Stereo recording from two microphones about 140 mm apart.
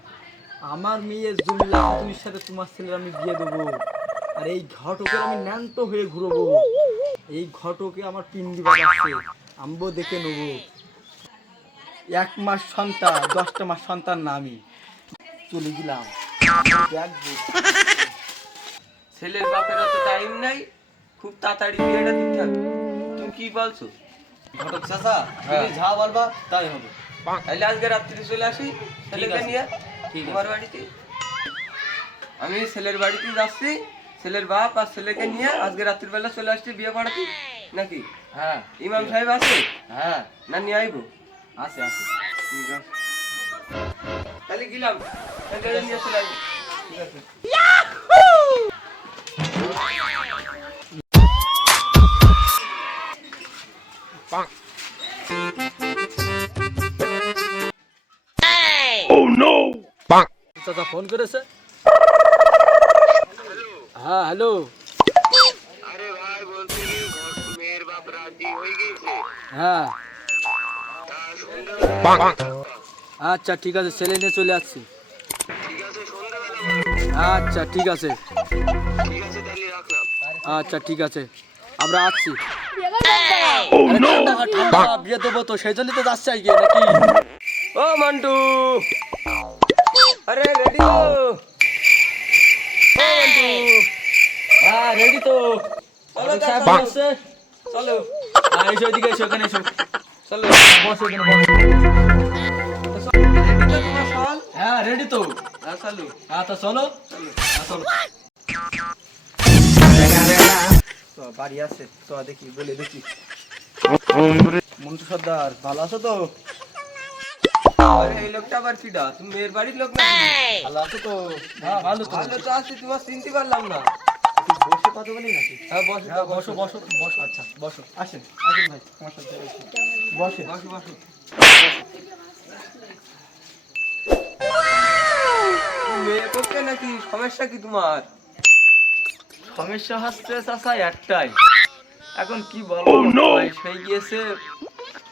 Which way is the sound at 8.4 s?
Centre (ahead or behind).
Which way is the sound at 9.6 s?
20° right (ahead or behind).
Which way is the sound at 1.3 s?
Centre (ahead or behind).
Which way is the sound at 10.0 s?
Centre (ahead or behind).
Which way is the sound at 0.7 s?
25° right (ahead or behind).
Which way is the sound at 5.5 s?
20° right (ahead or behind).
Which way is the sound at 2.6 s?
15° right (ahead or behind).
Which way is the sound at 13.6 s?
15° right (ahead or behind).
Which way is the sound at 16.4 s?
Centre (ahead or behind).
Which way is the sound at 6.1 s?
5° right (ahead or behind).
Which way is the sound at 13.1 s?
Centre (ahead or behind).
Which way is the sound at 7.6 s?
15° right (ahead or behind).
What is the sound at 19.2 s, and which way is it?
Speech, centre (ahead or behind).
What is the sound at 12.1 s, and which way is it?
Speech, 10° right (ahead or behind).